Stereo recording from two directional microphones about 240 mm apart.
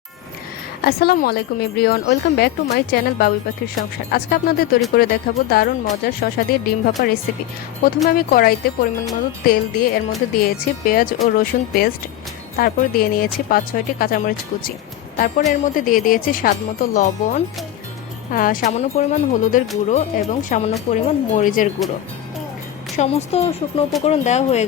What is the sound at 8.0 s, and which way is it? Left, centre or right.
Speech, left.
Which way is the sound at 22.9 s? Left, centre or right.
Left.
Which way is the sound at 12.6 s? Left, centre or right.
Left.